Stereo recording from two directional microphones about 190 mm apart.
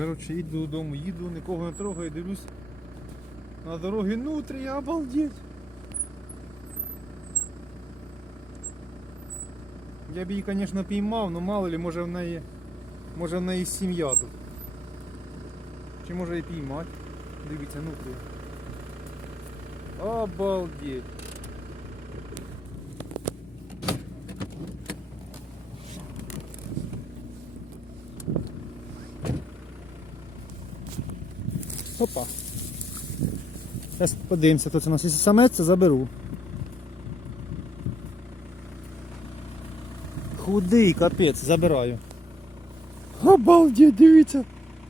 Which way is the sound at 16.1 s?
Centre (ahead or behind).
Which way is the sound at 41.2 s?
35° left (ahead or behind).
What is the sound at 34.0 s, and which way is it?
Speech, 45° left (ahead or behind).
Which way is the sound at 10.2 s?
10° right (ahead or behind).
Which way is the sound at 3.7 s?
5° right (ahead or behind).